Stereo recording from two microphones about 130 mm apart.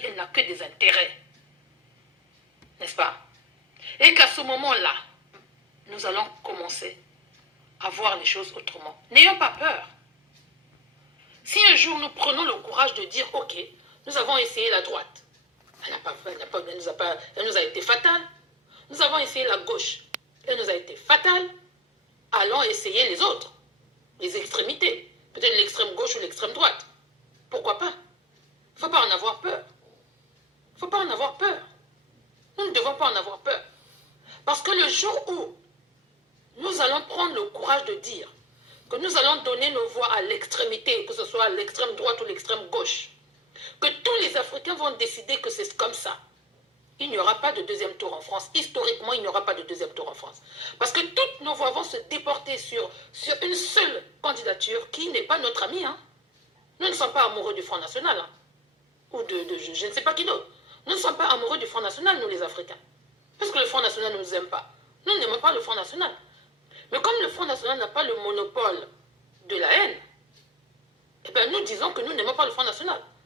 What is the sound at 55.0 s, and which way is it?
A woman's voice, 40° right (ahead or behind).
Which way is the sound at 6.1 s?
40° right (ahead or behind).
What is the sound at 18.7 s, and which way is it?
A woman's voice, 45° right (ahead or behind).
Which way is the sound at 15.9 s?
35° right (ahead or behind).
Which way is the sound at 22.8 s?
35° right (ahead or behind).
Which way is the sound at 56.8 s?
40° right (ahead or behind).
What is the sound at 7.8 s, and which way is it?
A woman's voice, 45° right (ahead or behind).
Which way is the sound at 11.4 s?
40° right (ahead or behind).